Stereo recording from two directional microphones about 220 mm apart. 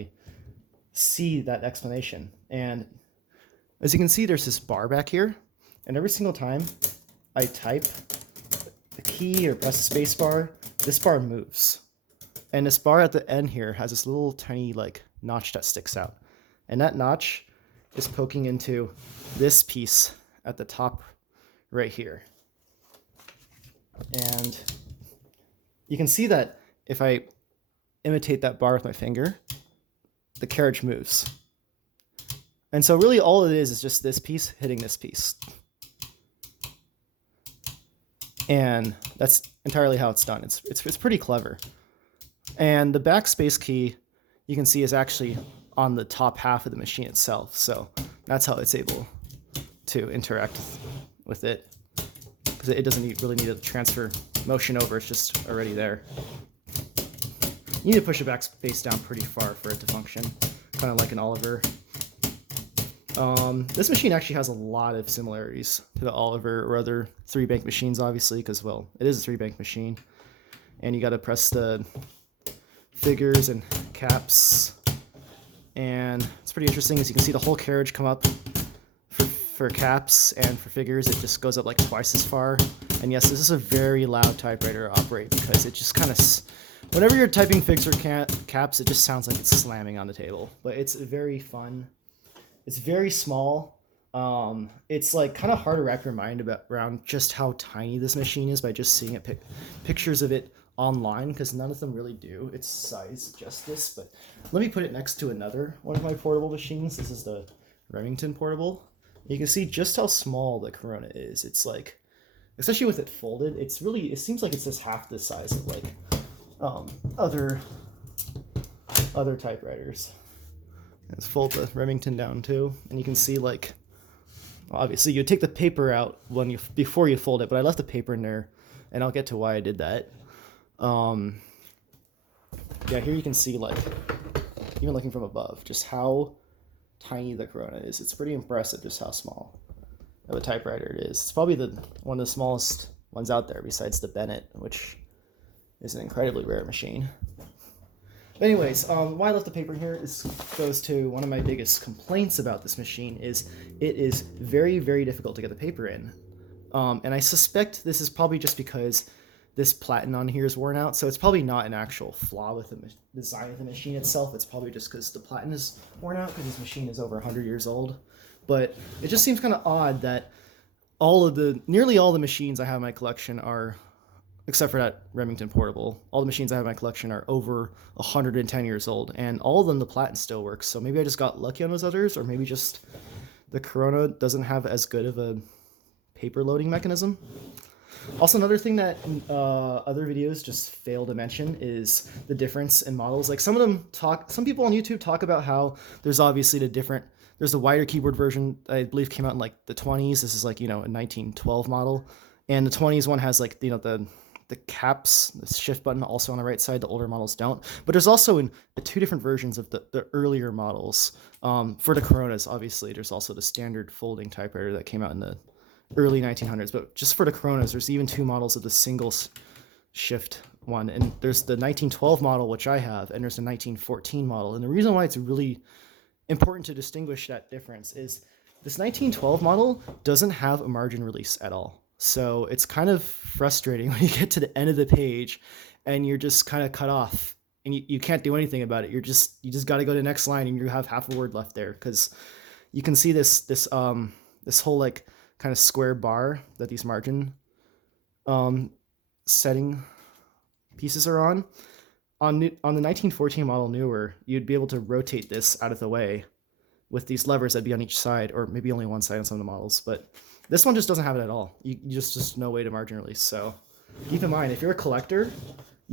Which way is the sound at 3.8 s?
45° right (ahead or behind).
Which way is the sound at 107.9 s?
50° right (ahead or behind).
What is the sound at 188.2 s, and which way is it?
Speech, 50° right (ahead or behind).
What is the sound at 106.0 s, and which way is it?
Speech, 35° right (ahead or behind).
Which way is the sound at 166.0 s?
15° right (ahead or behind).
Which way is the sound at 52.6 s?
50° right (ahead or behind).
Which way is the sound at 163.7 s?
45° right (ahead or behind).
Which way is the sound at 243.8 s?
55° right (ahead or behind).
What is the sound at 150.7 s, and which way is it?
Speech, 40° right (ahead or behind).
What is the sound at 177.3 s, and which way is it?
Speech, 45° right (ahead or behind).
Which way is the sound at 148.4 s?
45° right (ahead or behind).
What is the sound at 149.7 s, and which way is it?
Speech, 20° right (ahead or behind).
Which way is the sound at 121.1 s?
45° right (ahead or behind).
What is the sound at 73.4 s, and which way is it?
Speech, 50° right (ahead or behind).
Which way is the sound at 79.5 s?
50° right (ahead or behind).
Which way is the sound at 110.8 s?
35° right (ahead or behind).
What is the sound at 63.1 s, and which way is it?
Speech, 50° right (ahead or behind).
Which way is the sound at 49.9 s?
55° right (ahead or behind).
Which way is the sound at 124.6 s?
35° right (ahead or behind).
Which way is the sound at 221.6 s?
55° right (ahead or behind).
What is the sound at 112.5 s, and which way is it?
Speech, 50° right (ahead or behind).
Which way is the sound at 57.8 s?
50° right (ahead or behind).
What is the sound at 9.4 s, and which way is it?
Speech, 35° right (ahead or behind).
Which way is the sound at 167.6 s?
50° right (ahead or behind).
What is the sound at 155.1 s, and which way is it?
Speech, 45° right (ahead or behind).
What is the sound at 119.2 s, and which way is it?
Speech, 25° right (ahead or behind).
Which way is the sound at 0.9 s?
35° right (ahead or behind).